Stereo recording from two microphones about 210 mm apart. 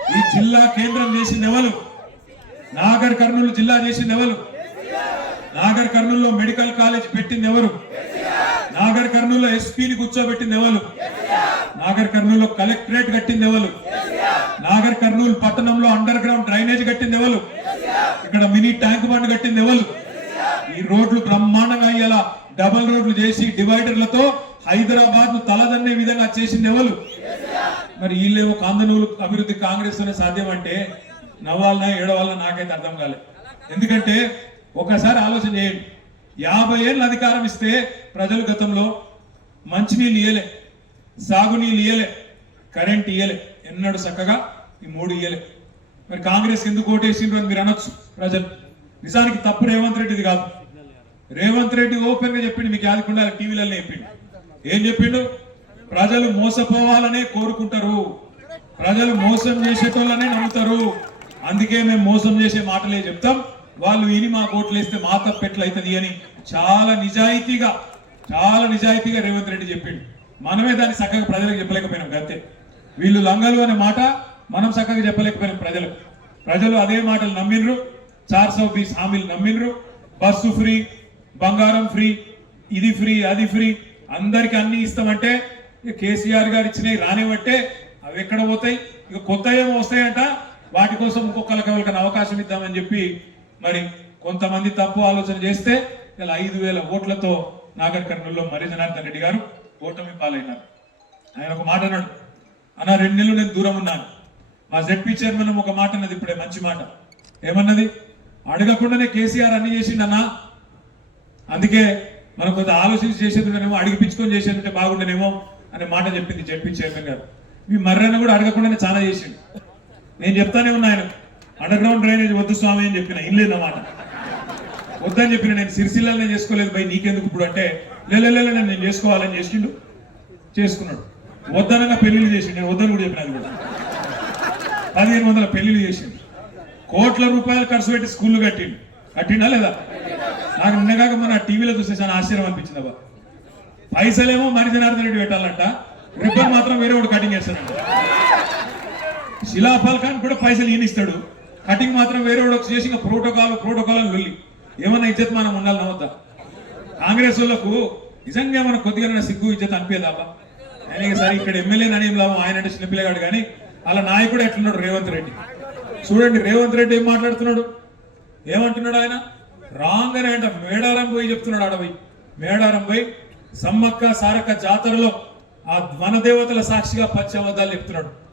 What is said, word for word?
ఈ జిల్లా కేంద్రం చేసిన ఎవరు? నాగర్ కర్నూలు జిల్లా చేసిన ఎవరు? నాగర్ కర్నూలులో మెడికల్ కాలేజ్ పెట్టింది ఎవరు? నాగర్ కర్నూలులో ఎస్పీని కూర్చోబెట్టింది ఎవరు? నాగర్ కర్నూలులో కలెక్టరేట్ కట్టింది ఎవరు? నాగర్ కర్నూలు పట్టణంలో అండర్ గ్రౌండ్ డ్రైనేజ్ కట్టింది ఎవరు? ఇక్కడ మినీ ట్యాంక్ బండ్ కట్టింది ఎవరు? ఈ రోడ్లు బ్రహ్మాండంగా అయ్యేలా డబల్ రోడ్లు చేసి డివైడర్లతో హైదరాబాద్ ను తలదన్నే విధంగా చేసింది ఎవరు? మరి వీళ్ళేమో కాందనూలు అభివృద్ధి కాంగ్రెస్ అనే సాధ్యం అంటే నవ్వాలన్నా ఏడవాలన్నా నాకైతే అర్థం కాలేదు. ఎందుకంటే ఒకసారి ఆలోచన చేయండి, యాభై ఏళ్ళు అధికారం ఇస్తే ప్రజలు గతంలో మంచినీళ్ళు ఇయ్యలే, సాగునీళ్ళు ఇయ్యలే, కరెంట్ ఇయ్యలే, ఎన్నడూ చక్కగా ఈ మూడు ఇయ్యలే. మరి కాంగ్రెస్ ఎందుకు ఓటేసిండ్రు అని మీరు అనొచ్చు ప్రజలు. నిజానికి తప్పు రేవంత్ రెడ్డిది కాదు. రేవంత్ రెడ్డి ఓపెన్ గా చెప్పిండు, మీకు యాదకుండా టీవీలలో చెప్పిండు. ఏం చెప్పిండు? ప్రజలు మోసపోవాలనే కోరుకుంటారు, ప్రజలు మోసం చేసేటోళ్ళనే నమ్ముతారు, అందుకే మేము మోసం చేసే మాటలే చెప్తాం, వాళ్ళు విని మా ఓట్లు వేస్తే మా తప్పెట్లయితుంది అని చాలా నిజాయితీగా చాలా నిజాయితీగా రేవంత్ రెడ్డి చెప్పిండు. మనమే దాన్ని చక్కగా ప్రజలకు చెప్పలేకపోయినాం. అంతే, వీళ్ళు లంగలు అనే మాట మనం చక్కగా చెప్పలేకపోయినాం ప్రజలకు. ప్రజలు అదే మాటలు నమ్మిండ్రు, చార్ సౌ బీస్ హామీలు నమ్మిండ్రు. బస్సు ఫ్రీ, బంగారం ఫ్రీ, ఇది ఫ్రీ అది ఫ్రీ, అందరికి అన్ని ఇస్తామంటే కేసీఆర్ గారు ఇచ్చినవి రానివ్వట్టే అవి ఎక్కడ పోతాయి? ఇక కొత్త ఏమో వస్తాయంట, వాటి కోసం ఇంకొకరికి ఎవరికైనా అవకాశం ఇద్దామని చెప్పి మరి కొంతమంది తప్పు ఆలోచన చేస్తే ఇలా ఐదు వేల ఓట్లతో నాగర్ కర్నూలులో మరి జనార్దన్ రెడ్డి గారు ఓటమి పాలైనారు. ఆయన ఒక మాట అన్నాడు, అన్న రెండు నెలలు నేను దూరం ఉన్నాను. మా జెడ్పీ చైర్మన్ ఒక మాట అన్నది ఇప్పుడే, మంచి మాట. ఏమన్నది? అడగకుండానే కేసీఆర్ అన్ని చేసిండన్నా, అందుకే మనం కొంత ఆలోచించి చేసేందుకనేమో అడిగిపించుకొని చేసేందుకే బాగుండేనేమో అనే మాట చెప్పింది జెడ్పీ చైర్మన్ గారు. మీ మర్రైనా కూడా అడగకుండానే చాలా చేసిండు. నేను చెప్తానే ఉన్నా ఆయన అండర్ గ్రౌండ్ డ్రైనేజ్ వద్దు స్వామి అని చెప్పిన, ఇల్లేదన్నమాట. వద్దని చెప్పిన, నేను సిరిసిల్లనే చేసుకోలేదు బై, నీకెందుకు ఇప్పుడు అంటే లేలే నేను చేసుకోవాలని చేసిండు, చేసుకున్నాడు. వద్దనంగా పెళ్లిళ్ళు చేసిండు, నేను వద్దని కూడా చెప్పిన. అది కూడా పదిహేను వందల పెళ్లిళ్ళు చేసిండు, కోట్ల రూపాయలు ఖర్చు పెట్టి స్కూళ్ళు కట్టిండు. కట్టిండా లేదా? నాకు నిన్నగాక మన టీవీలో చూస్తే చాలా ఆశ్చర్యం అనిపించింది. అబ్బా, పైసలేమో మరి జనార్దన్ రెడ్డి పెట్టాలంట, రిబ్బన్ మాత్రం వేరే వాడు కటింగ్ చేస్తాడంట. శిలాఫలకాన్ని కూడా పైసలు ఈయనిస్తాడు, కటింగ్ మాత్రం వేరే వాడు చేసి ప్రోటోకాల్ ప్రోటోకాల్ అని వెళ్ళి ఏమన్నా ఇజ్జత్ మనం ఉండాలి నవ్వద్దా? కాంగ్రెస్ వాళ్ళకు నిజంగా మనకు కొద్దిగా సిగ్గు ఇజ్జత్ అనిపేదాబ్బా. ఆయన సరే ఇక్కడ ఎమ్మెల్యేని అనేం లాభం, ఆయన అంటే చిన్నపిల్లగాడు, కానీ అలా నాయకుడు ఎట్లున్నాడు రేవంత్ రెడ్డి. చూడండి రేవంత్ రెడ్డి ఏం మాట్లాడుతున్నాడు, ఏమంటున్నాడు ఆయన? రాంగ్ అని అంట మేడారం పోయి చెప్తున్నాడు. ఆడపోయి మేడారం పోయి సమ్మక్క సారక్క జాతరలో ఆ వనదేవతల సాక్షిగా పచ్చి అబద్ధాలు చెప్తున్నాడు.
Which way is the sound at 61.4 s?
50° right (ahead or behind).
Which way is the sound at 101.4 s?
55° right (ahead or behind).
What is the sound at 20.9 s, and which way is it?
A man's voice, 55° right (ahead or behind).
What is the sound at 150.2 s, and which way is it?
A man's voice, 50° right (ahead or behind).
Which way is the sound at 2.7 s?
50° right (ahead or behind).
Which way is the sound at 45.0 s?
55° right (ahead or behind).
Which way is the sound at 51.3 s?
50° right (ahead or behind).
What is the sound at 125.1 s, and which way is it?
A man's voice, 50° right (ahead or behind).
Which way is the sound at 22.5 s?
50° right (ahead or behind).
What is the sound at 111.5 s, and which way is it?
A man's voice, 55° right (ahead or behind).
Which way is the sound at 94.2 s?
50° right (ahead or behind).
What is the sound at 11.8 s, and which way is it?
A man's voice, 50° right (ahead or behind).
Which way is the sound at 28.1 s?
50° right (ahead or behind).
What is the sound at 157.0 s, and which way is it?
A man's voice, 50° right (ahead or behind).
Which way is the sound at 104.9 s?
55° right (ahead or behind).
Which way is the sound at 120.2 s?
50° right (ahead or behind).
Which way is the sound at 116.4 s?
50° right (ahead or behind).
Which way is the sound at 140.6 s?
50° right (ahead or behind).